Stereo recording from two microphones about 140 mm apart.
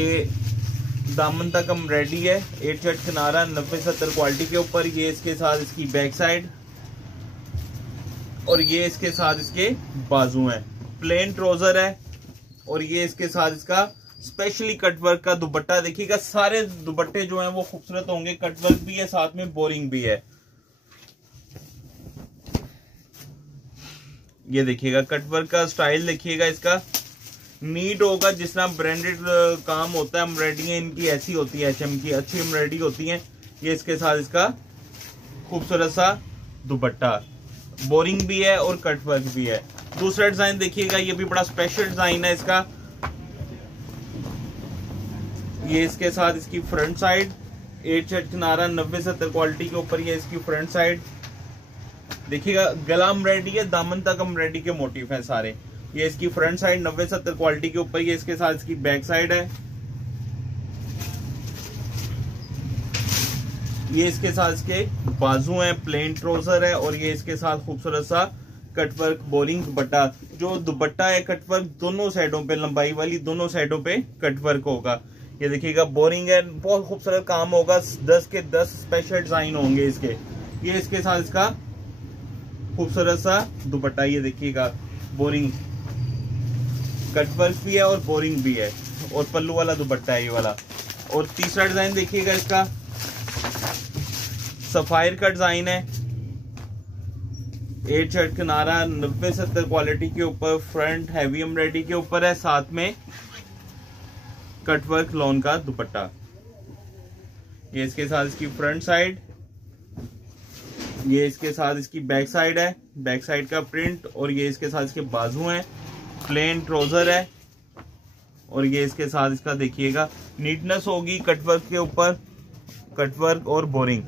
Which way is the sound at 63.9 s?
30° right (ahead or behind).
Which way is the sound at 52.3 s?
15° right (ahead or behind).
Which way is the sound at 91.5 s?
10° right (ahead or behind).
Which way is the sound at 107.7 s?
5° right (ahead or behind).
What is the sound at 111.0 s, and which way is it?
Speech, 20° right (ahead or behind).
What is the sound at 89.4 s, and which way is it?
Speech, 20° left (ahead or behind).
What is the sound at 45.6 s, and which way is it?
A man's voice, 15° right (ahead or behind).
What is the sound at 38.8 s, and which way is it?
Speech, 15° left (ahead or behind).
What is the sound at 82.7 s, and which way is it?
Speech, 25° right (ahead or behind).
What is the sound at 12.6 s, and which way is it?
Speech, 25° right (ahead or behind).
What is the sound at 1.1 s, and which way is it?
A man's voice, 15° right (ahead or behind).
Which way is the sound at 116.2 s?
Centre (ahead or behind).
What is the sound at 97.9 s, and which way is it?
Speech, 20° right (ahead or behind).